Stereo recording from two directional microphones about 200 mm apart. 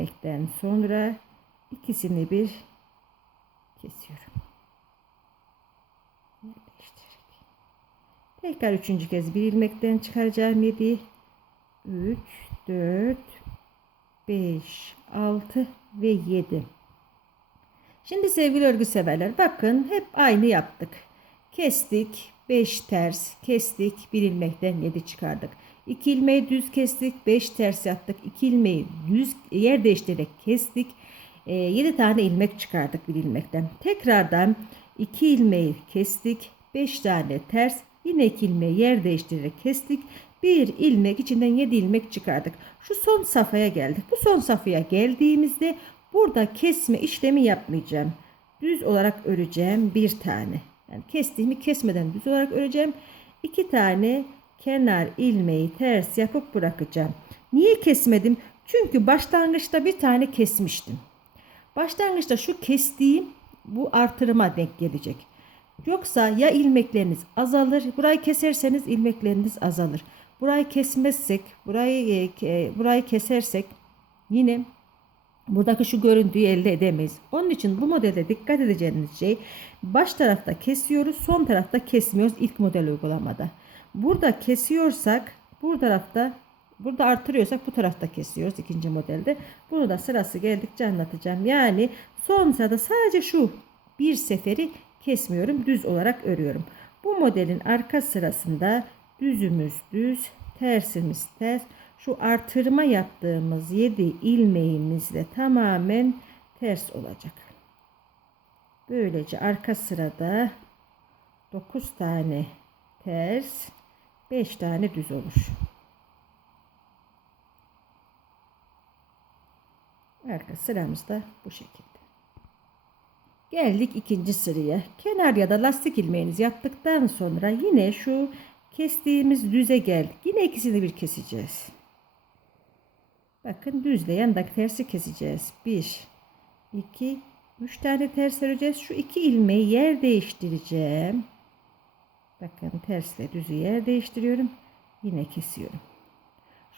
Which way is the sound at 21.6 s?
40° right (ahead or behind).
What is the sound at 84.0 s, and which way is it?
Speech, 45° right (ahead or behind).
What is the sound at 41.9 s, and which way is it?
Speech, 40° right (ahead or behind).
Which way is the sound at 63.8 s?
40° right (ahead or behind).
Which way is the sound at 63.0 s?
40° right (ahead or behind).